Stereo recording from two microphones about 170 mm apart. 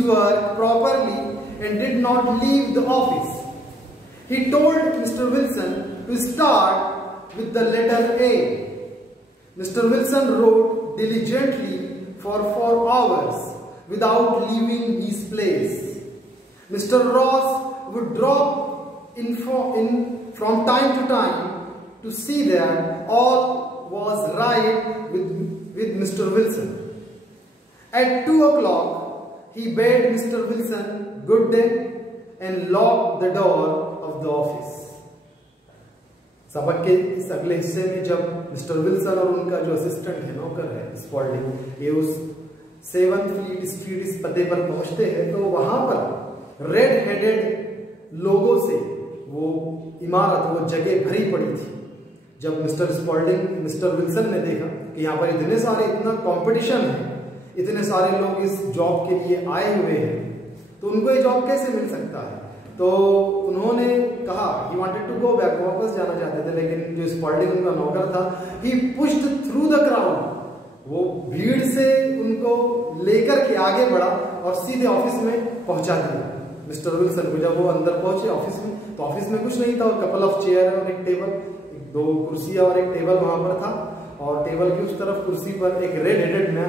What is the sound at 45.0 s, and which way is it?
A man's voice, 15° left (ahead or behind).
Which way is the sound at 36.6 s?
15° left (ahead or behind).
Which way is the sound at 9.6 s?
15° left (ahead or behind).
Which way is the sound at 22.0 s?
15° left (ahead or behind).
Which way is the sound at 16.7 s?
15° left (ahead or behind).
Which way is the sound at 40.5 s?
15° left (ahead or behind).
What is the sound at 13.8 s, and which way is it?
Speech, 15° left (ahead or behind).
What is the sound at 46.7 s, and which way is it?
A man's voice, 15° left (ahead or behind).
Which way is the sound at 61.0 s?
15° left (ahead or behind).